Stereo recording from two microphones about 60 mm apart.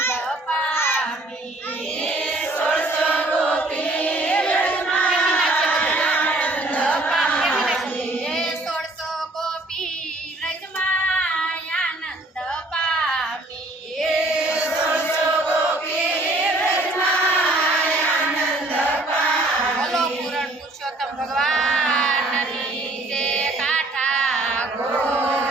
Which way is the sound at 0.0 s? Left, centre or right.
Left.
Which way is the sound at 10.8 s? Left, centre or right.
Left.